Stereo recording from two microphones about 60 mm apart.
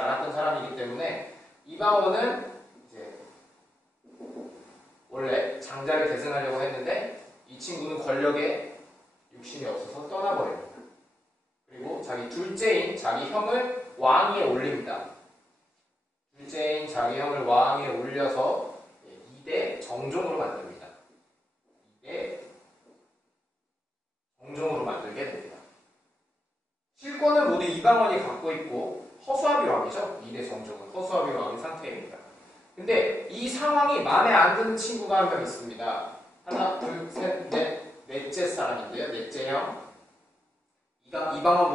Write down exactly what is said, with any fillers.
않았던 사람이기 때문에 이방원은 이제 원래 장자를 계승하려고 했는데 이 친구는 권력에 욕심이 없어서 떠나버립니다. 그리고 자기 둘째인 자기 형을 왕위에 올립니다. 둘째인 자기 형을 왕위에 올려서 이 대 정종으로 만듭니다. 이 대 정종으로 만들게 됩니다. 실권은 모두 이방원이 갖고 있고 허수아비 왕이죠. 이 대 정종은 허수아비 왕인 상태입니다. 근데 이 상황이 마음에 안 드는 친구가 한 명 있습니다. 하나, 둘, 셋, 넷, 넷째 사람인데요. 넷째 형. 이방원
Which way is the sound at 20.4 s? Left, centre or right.
Left.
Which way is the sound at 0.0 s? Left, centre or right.
Left.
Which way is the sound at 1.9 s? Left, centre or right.
Left.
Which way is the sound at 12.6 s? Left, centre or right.
Left.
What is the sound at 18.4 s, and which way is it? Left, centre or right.
Speech, left.